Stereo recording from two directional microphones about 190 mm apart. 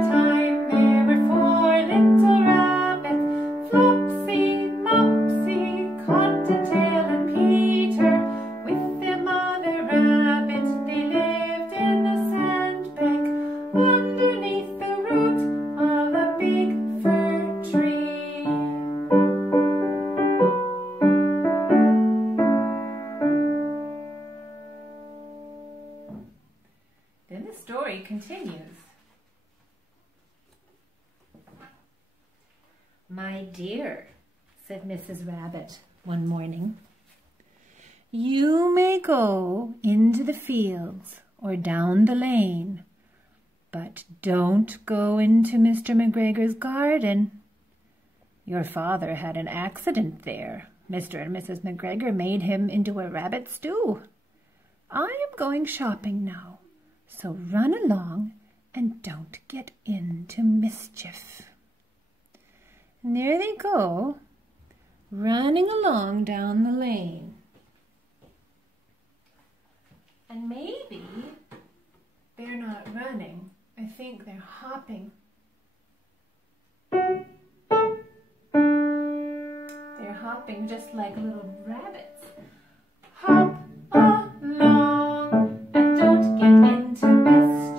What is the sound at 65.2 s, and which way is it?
Speech, 20° right (ahead or behind).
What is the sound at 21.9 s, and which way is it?
Music, 10° left (ahead or behind).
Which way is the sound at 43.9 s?
10° right (ahead or behind).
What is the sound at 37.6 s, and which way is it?
Speech, 40° right (ahead or behind).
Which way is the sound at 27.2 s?
10° right (ahead or behind).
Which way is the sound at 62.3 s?
15° right (ahead or behind).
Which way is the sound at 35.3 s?
15° right (ahead or behind).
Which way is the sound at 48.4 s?
10° right (ahead or behind).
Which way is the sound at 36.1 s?
30° right (ahead or behind).